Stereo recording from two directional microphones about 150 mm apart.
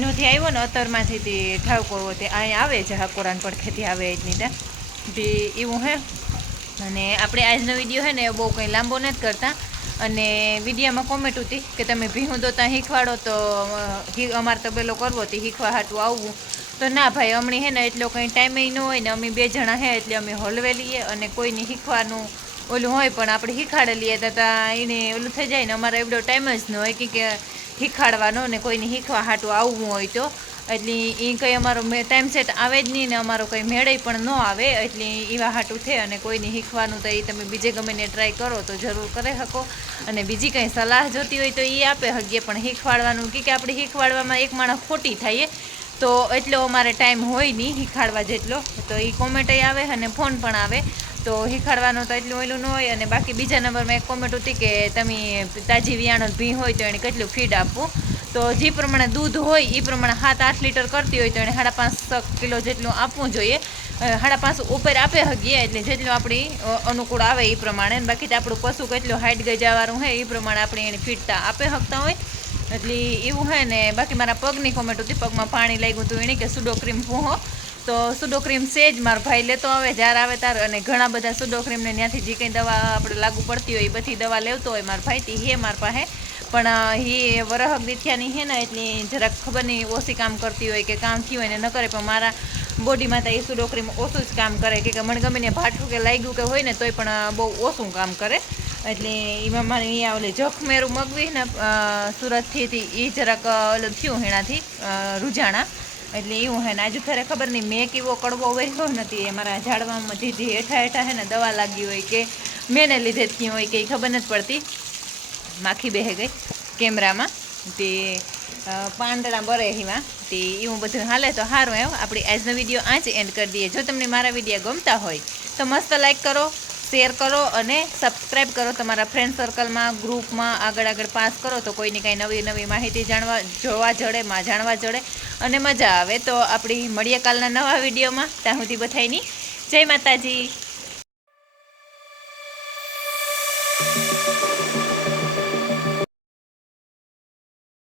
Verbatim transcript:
એનોથી આવ્યો ને અત્તરમાંથી તે ઠાવકો તે અહીંયા આવે છે હકોરાન પણ ખેતી આવે એટલી ત્યાં તે એવું હે. અને આપણે આજનો વિડીયો છે ને એ બહુ કંઈ લાંબો નથી કરતા. અને વિડીયોમાં કોમેન્ટ હતી કે તમે ભીહું દોતા શીખવાડો તો અમારે તબેલો કરવો તે શીખવા હાટું આવવું. તો ના ભાઈ, અમણી હે ને એટલો કંઈ ટાઈમે ન હોય ને, અમે બે જણા હે એટલે અમે હલવે લઈએ અને કોઈને શીખવાનું ઓલું હોય પણ આપણે શીખાડે લઈએ તો એને ઓલું થઈ જાય ને. અમારે એવડો ટાઈમ જ ન હોય કે શીખાડવાનો ને કોઈને શીખવા હાટું આવવું હોય તો. એટલે એ કંઈ અમારો ટાઈમ સેટ આવે જ નહીં ને અમારો કંઈ મેળે પણ ન આવે. એટલે એવા હાટું છે. અને કોઈને શીખવાનું તો એ તમે બીજે ગમે ને ટ્રાય કરો તો જરૂર કરી શકો. અને બીજી કંઈ સલાહ જોતી હોય તો એ આપે શકીએ, પણ શીખવાડવાનું કે આપણે શીખવાડવામાં એક માણસ ખોટી થાય તો એટલો અમારે ટાઈમ હોય નહીં શીખાડવા જેટલો. તો એ કોમેન્ટ આવે અને ફોન પણ આવે તો શીખાડવાનું તો એટલું ઓલું ન હોય. અને બાકી બીજા નંબરમાં એક કોમેન્ટ હતી કે તમે તાજી વિયાણો ભી હોય તો એને કેટલું ફીડ આપવું. તો જે પ્રમાણે દૂધ હોય એ પ્રમાણે સાત આઠ લીટર કરતી હોય તો એને સાડા પાંચ કિલો જેટલું આપવું જોઈએ. સાડા પાંચ ઉપર આપે શકીએ એટલે જેટલું આપણી અનુકૂળ આવે એ પ્રમાણે. બાકી તો આપણું પશુ કેટલું હાઈટ ગજાવાળું હોય એ પ્રમાણે આપણે એને ફીડતા આપે શકતા હોય. એટલે એવું હોય ને. બાકી મારા પગની કોમેન્ટ હતી, પગમાં પાણી લાગ્યું હતું એને કે સુડો ક્રીમ ફૂહો. તો સુડો ક્રીમ સેજ મારો ભાઈ લેતો આવે જ્યારે આવે ત્યારે. અને ઘણા બધા સુડો ક્રીમને ત્યાંથી જે કંઈ દવા આપણે લાગુ પડતી હોય એ બધી દવા લેતો હોય મારા ભાઈ. તે હે મારા પાસે પણ એ વરહક દીઠિયાની છે ને એટલી જરાક ખબર નહીં ઓછી કામ કરતી હોય કે કામ થયું હોય ને ન કરે. પણ મારા બોડીમાં તો એ સુડો ક્રીમ ઓછું જ કામ કરે કે મને ગમે ને ભાટું કે લાગ્યું કે હોય ને તોય પણ બહુ ઓછું કામ કરે. એટલે એમાં મારે અહીંયા ઓલે જખમેરું મગવી ને સુરતથી હતી એ જરાક ઓલું થયું એનાથી રૂજાણા. એટલે એવું હે ને. આજુ ખરે ખબર નહીં મેં કેવો કડવો વર્યો નથી એ મારા ઝાડવામાં જે હેઠા હેઠા હે ને દવા લાગી હોય કે મેને લીધે જ થયું હોય કે ખબર નથી પડતી. માખી બેહે ગઈ કેમેરામાં તે પાંદડા બરે એમાં તે એવું બધું હાલે તો સારું. એમ આપણી આજનો વિડીયો આ જ એન્ડ કરી દઈએ. જો તમને મારા વિડીયો ગમતા હોય તો મસ્ત લાઈક કરો, શેર કરો અને સબસ્ક્રાઈબ કરો. તમારા ફ્રેન્ડ સર્કલમાં ગ્રુપમાં આગળ આગળ પાસ કરો તો કોઈની કાંઈ નવી નવી માહિતી જાણવા જોવા જડે, માં જાણવા જડે અને મજા આવે. તો આપણી મળીએ કાલના નવા વિડીયોમાં. ત્યાં સુધી બધાયની જય માતાજી.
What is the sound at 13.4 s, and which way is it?
Speech, 20° right (ahead or behind).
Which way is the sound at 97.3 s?
5° right (ahead or behind).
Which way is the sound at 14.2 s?
5° left (ahead or behind).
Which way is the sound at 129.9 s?
15° right (ahead or behind).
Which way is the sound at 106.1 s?
10° left (ahead or behind).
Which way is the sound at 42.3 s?
5° left (ahead or behind).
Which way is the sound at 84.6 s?
Centre (ahead or behind).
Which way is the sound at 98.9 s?
10° left (ahead or behind).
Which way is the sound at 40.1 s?
5° left (ahead or behind).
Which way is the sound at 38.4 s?
5° right (ahead or behind).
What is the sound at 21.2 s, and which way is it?
Speech, 5° left (ahead or behind).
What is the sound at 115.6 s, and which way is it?
Speech, 5° left (ahead or behind).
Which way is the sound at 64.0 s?
5° left (ahead or behind).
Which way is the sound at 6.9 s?
5° left (ahead or behind).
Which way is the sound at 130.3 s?
5° left (ahead or behind).